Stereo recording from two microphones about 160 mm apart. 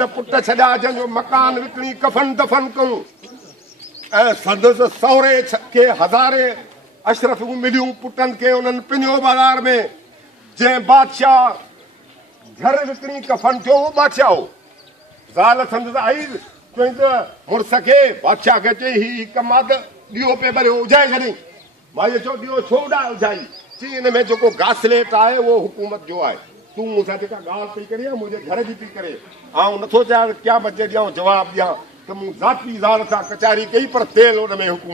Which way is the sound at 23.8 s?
25° right (ahead or behind).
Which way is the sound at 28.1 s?
35° right (ahead or behind).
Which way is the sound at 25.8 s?
70° right (ahead or behind).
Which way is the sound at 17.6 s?
55° right (ahead or behind).